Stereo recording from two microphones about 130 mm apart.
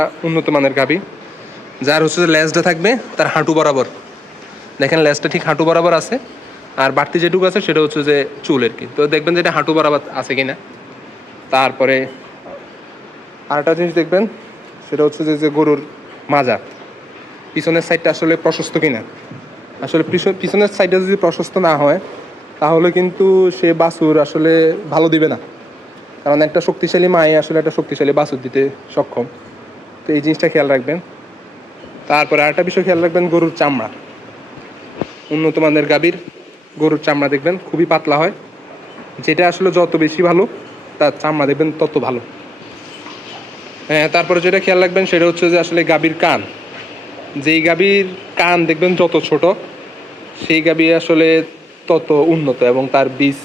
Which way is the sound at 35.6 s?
25° right (ahead or behind).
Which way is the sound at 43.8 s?
10° right (ahead or behind).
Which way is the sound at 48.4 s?
10° right (ahead or behind).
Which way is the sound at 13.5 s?
25° right (ahead or behind).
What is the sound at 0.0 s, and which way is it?
A man's voice, 15° right (ahead or behind).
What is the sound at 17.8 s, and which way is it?
Speech, 25° right (ahead or behind).